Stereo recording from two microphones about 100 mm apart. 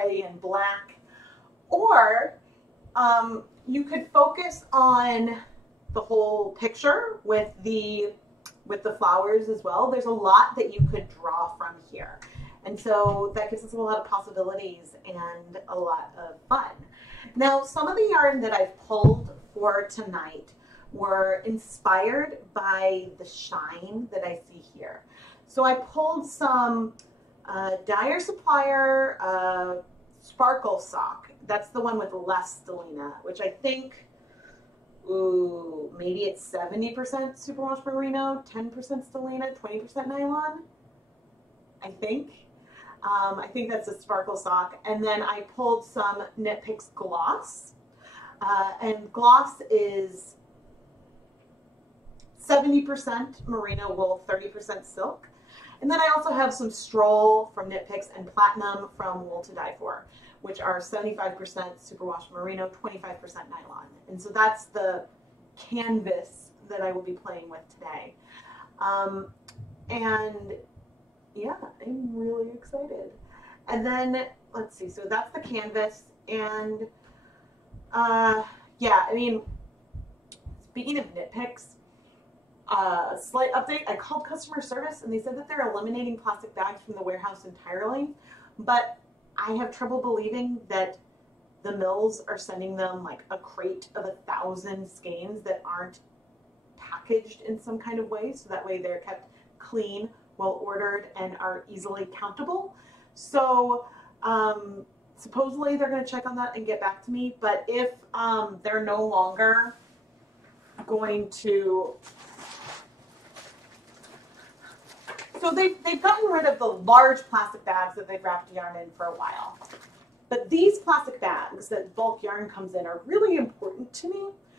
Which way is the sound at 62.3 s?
30° right (ahead or behind).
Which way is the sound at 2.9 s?
35° right (ahead or behind).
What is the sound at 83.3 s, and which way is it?
A woman's voice, 35° right (ahead or behind).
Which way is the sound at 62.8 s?
35° right (ahead or behind).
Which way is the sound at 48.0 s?
35° right (ahead or behind).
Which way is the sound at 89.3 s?
35° right (ahead or behind).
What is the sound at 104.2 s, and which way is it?
Speech, 35° right (ahead or behind).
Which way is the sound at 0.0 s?
35° right (ahead or behind).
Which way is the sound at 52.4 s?
35° right (ahead or behind).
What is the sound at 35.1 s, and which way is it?
A woman's voice, 30° right (ahead or behind).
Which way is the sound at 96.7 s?
35° right (ahead or behind).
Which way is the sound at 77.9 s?
35° right (ahead or behind).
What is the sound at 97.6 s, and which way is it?
A woman's voice, 30° right (ahead or behind).